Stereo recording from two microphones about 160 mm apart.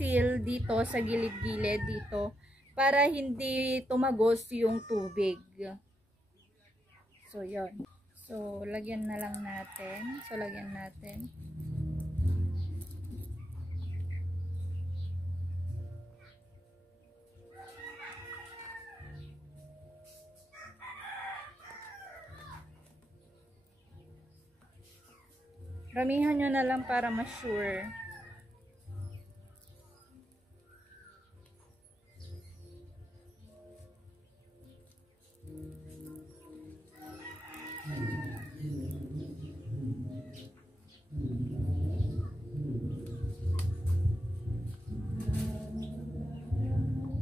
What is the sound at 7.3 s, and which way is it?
Speech, 10° right (ahead or behind).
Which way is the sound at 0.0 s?
10° right (ahead or behind).